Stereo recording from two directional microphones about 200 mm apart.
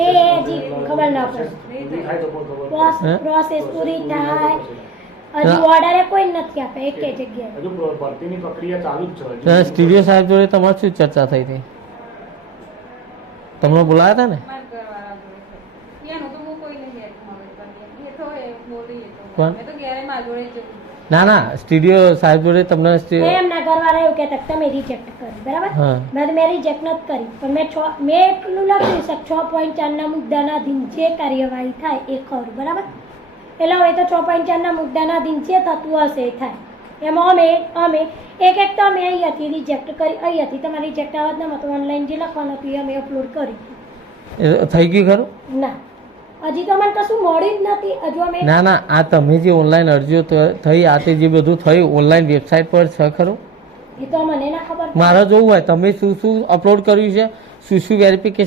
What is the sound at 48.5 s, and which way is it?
Speech, 65° right (ahead or behind).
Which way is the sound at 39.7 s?
Centre (ahead or behind).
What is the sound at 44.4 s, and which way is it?
Speech, 60° right (ahead or behind).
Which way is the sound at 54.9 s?
60° right (ahead or behind).